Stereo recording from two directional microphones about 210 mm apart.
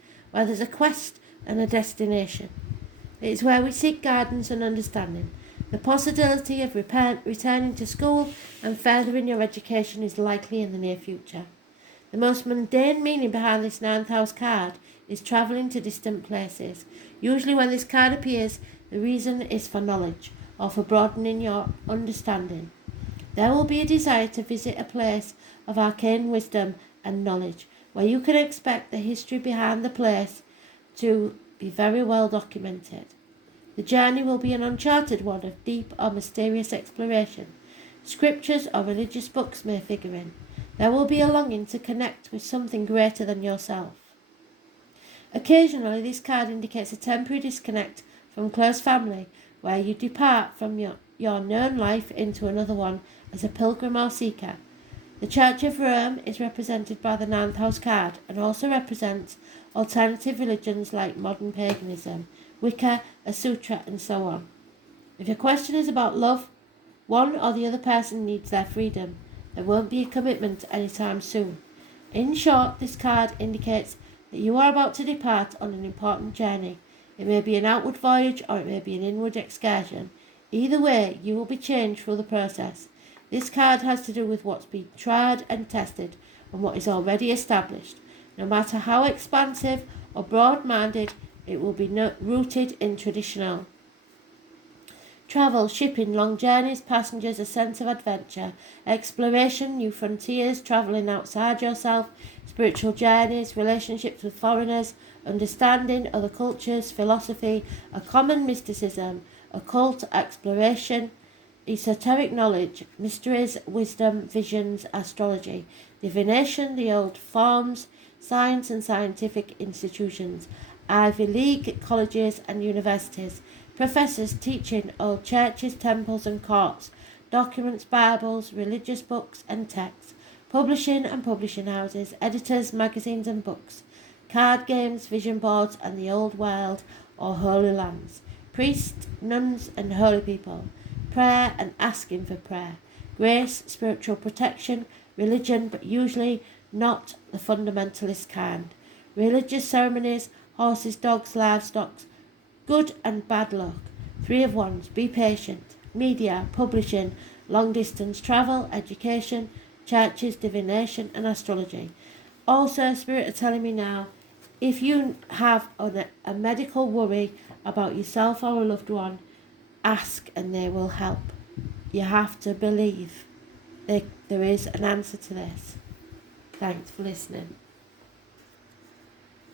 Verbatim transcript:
where there's a quest and a destination. It is where we seek guidance and understanding. The possibility of repair, returning to school and furthering your education is likely in the near future. The most mundane meaning behind this ninth house card is travelling to distant places. Usually when this card appears, the reason is for knowledge or for broadening your understanding. There will be a desire to visit a place of arcane wisdom and knowledge, where you can expect the history behind the place to be very well documented. The journey will be an uncharted one of deep or mysterious exploration. Scriptures or religious books may figure in. There will be a longing to connect with something greater than yourself. Occasionally, this card indicates a temporary disconnect from close family, where you depart from your, your known life into another one as a pilgrim or seeker. The Church of Rome is represented by the ninth house card and also represents alternative religions like modern paganism, Wicca, Asutra, and so on. If your question is about love, one or the other person needs their freedom. There won't be a commitment anytime soon. In short, this card indicates that you are about to depart on an important journey. It may be an outward voyage or it may be an inward excursion. Either way, you will be changed through the process. This card has to do with what's been tried and tested and what is already established. No matter how expansive or broad-minded, it will be no- rooted in traditional. Travel, shipping, long journeys, passengers, a sense of adventure, exploration, new frontiers, travelling outside yourself, spiritual journeys, relationships with foreigners, understanding other cultures, philosophy, a common mysticism, occult exploration, esoteric knowledge, mysteries, wisdom, visions, astrology, divination, the old forms, science and scientific institutions, Ivy League colleges and universities, professors teaching old churches, temples and courts, documents, Bibles, religious books and texts, publishing and publishing houses, editors, magazines and books, card games, vision boards and the old world or holy lands, priests, nuns and holy people, prayer and asking for prayer, grace, spiritual protection, religion, but usually not the fundamentalist kind, religious ceremonies, horses, dogs, livestock, good and bad luck, three of wands, be patient, media, publishing, long distance travel, education, churches, divination and astrology. Also, Spirit are telling me now, if you have a, a medical worry about yourself or a loved one, ask and they will help. You have to believe that there is an answer to this. Thanks for listening.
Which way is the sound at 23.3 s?
35° right (ahead or behind).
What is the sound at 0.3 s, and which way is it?
A woman's voice, 35° right (ahead or behind).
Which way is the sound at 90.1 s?
30° right (ahead or behind).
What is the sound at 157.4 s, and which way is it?
A woman's voice, 35° right (ahead or behind).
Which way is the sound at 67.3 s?
30° right (ahead or behind).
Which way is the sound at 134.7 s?
35° right (ahead or behind).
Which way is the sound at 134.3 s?
35° right (ahead or behind).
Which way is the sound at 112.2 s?
35° right (ahead or behind).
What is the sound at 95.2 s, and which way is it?
A woman's voice, 30° right (ahead or behind).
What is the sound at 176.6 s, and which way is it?
A woman's voice, 40° right (ahead or behind).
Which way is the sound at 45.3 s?
35° right (ahead or behind).